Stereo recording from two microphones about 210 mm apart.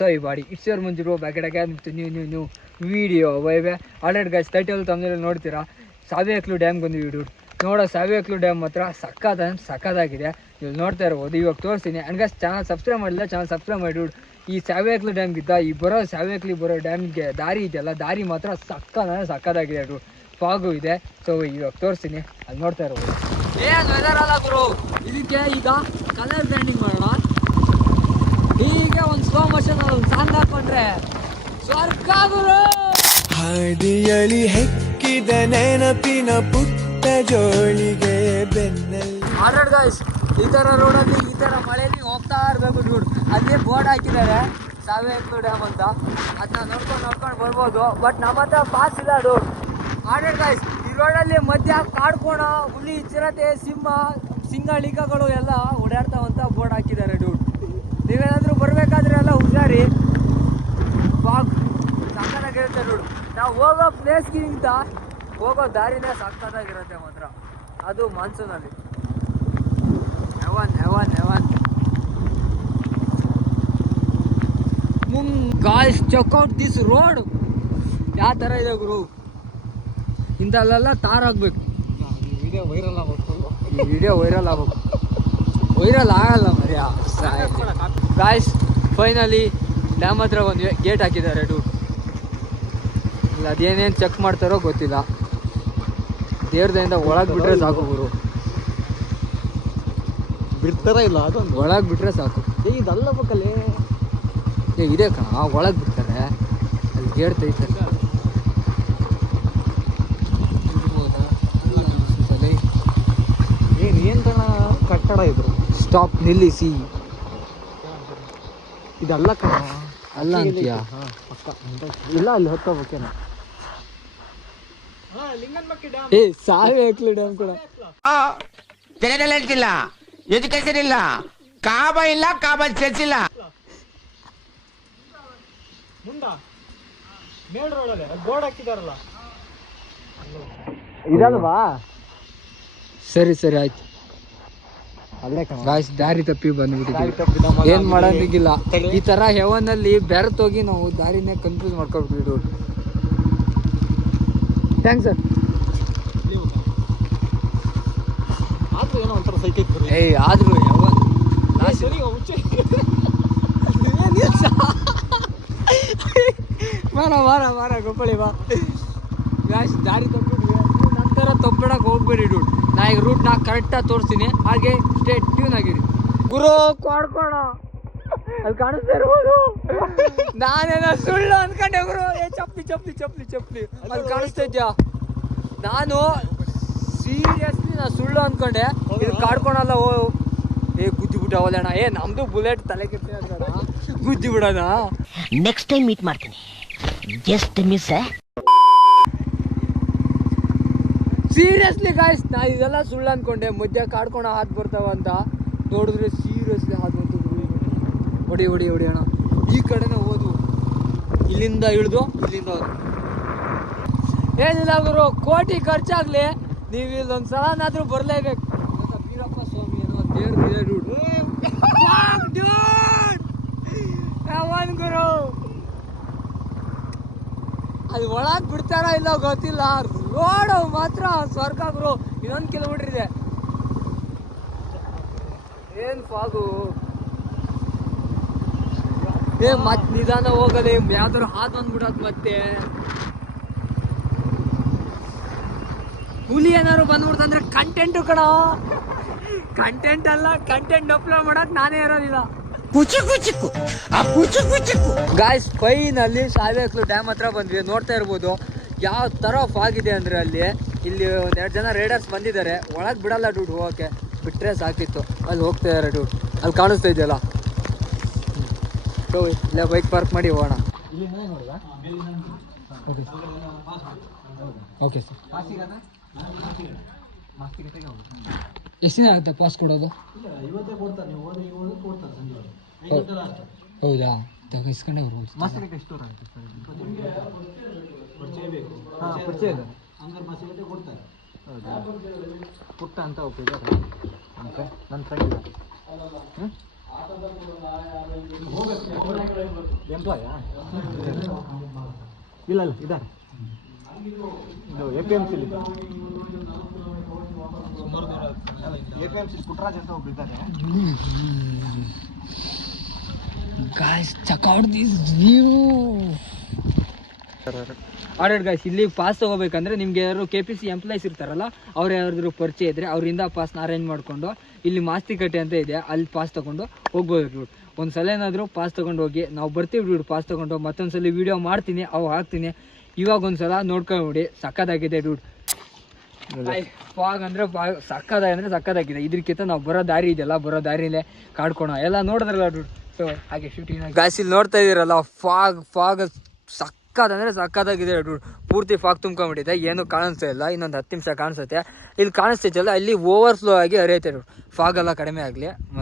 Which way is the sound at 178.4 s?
60° right (ahead or behind).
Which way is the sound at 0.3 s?
Centre (ahead or behind).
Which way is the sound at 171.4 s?
10° left (ahead or behind).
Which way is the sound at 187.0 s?
10° left (ahead or behind).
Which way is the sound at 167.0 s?
Centre (ahead or behind).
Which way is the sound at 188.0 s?
10° left (ahead or behind).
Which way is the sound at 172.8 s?
5° left (ahead or behind).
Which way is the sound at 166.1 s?
10° left (ahead or behind).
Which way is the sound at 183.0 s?
5° left (ahead or behind).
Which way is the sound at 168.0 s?
15° left (ahead or behind).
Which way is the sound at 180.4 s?
Centre (ahead or behind).